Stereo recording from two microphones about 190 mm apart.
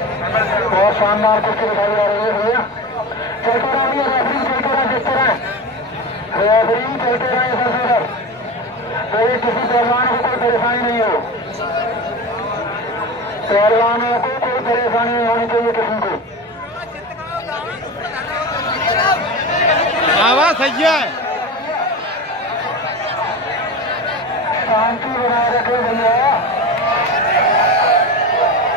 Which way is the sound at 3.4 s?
20° left (ahead or behind).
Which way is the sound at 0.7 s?
20° left (ahead or behind).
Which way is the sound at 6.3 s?
20° left (ahead or behind).